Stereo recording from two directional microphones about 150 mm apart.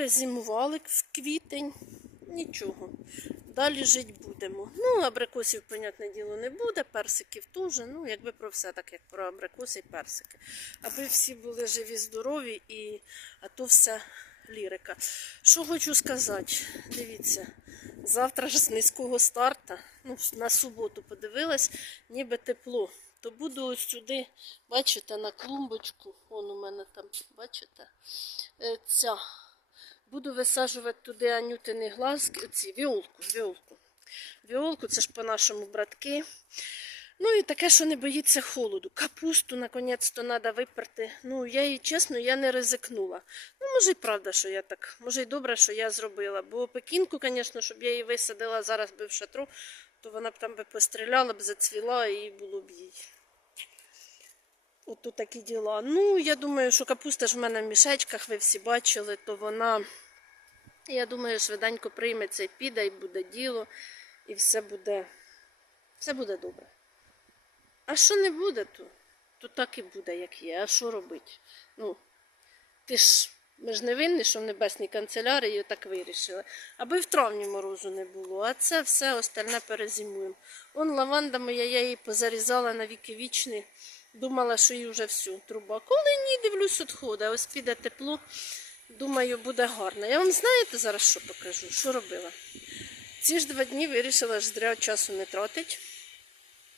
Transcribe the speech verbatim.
Зимували в квітень, нічого. Далі жити будемо. Ну, абрикосів, понятне діло, не буде, персиків теж. Ну, якби про все, так як про абрикоси і персики. Аби всі були живі, здорові, і... а то все лірика. Що хочу сказати, дивіться, завтра ж з низького старта, ну, на суботу подивилась, ніби тепло. То буду ось сюди, бачите, на клумбочку, вон у мене там, бачите, ця. Буду висаджувати туди анютини глазки, ці, віолку, віолку. Віолку, це ж по-нашому братки. Ну і таке, що не боїться холоду. Капусту, наконець-то, треба виперти. Ну, я її, чесно, я не ризикнула. Ну, може, і правда, що я так, може, і добре, що я зробила. Бо пекінку, звісно, щоб я її висадила зараз би в шатру, то вона б там би постріляла б, зацвіла і було б їй. Ото такі діла. Ну, я думаю, що капуста ж в мене в мішечках, ви всі бачили, то вона, я думаю, швиденько прийметься і піде, і буде діло, і все буде, все буде добре. А що не буде, то, то так і буде, як є. А що робити? Ну, ти ж, ми ж не винні, що в небесній канцелярії так вирішили. Аби в травні морозу не було, а це все остальне перезимуємо. Вон лаванда моя, я її позарізала на віки вічні. Думала, що їй вже всю труба. Коли ні, дивлюсь, відходить. Ось піде тепло, думаю, буде гарно. Я вам знаєте зараз, що покажу? Що робила? Ці ж два дні вирішила, що зря часу не тратить.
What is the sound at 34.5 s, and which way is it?
Speech, 15° right (ahead or behind).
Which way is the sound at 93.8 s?
10° right (ahead or behind).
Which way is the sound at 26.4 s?
40° right (ahead or behind).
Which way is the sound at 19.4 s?
5° right (ahead or behind).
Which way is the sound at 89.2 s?
10° right (ahead or behind).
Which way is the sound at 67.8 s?
20° right (ahead or behind).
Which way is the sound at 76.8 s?
15° right (ahead or behind).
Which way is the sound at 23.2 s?
20° right (ahead or behind).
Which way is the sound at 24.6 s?
55° right (ahead or behind).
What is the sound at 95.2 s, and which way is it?
Speech, 5° left (ahead or behind).